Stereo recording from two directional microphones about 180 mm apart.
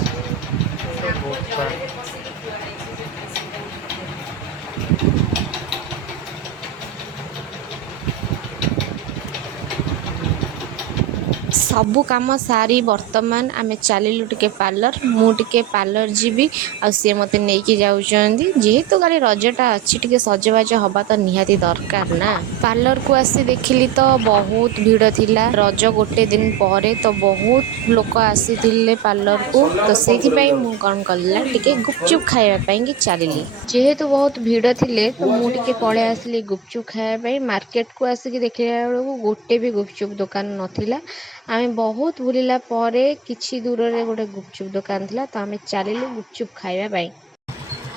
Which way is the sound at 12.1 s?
50° right (ahead or behind).